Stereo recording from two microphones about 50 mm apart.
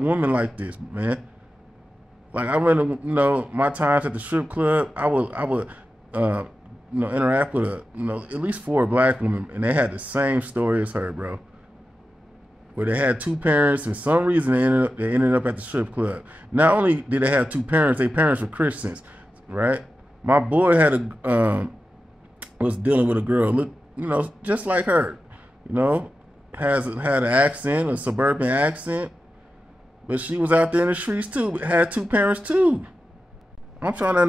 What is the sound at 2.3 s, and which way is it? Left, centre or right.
Speech, right.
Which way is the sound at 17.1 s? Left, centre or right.
Right.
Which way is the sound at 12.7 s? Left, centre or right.
Right.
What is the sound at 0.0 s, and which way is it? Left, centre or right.
Speech, right.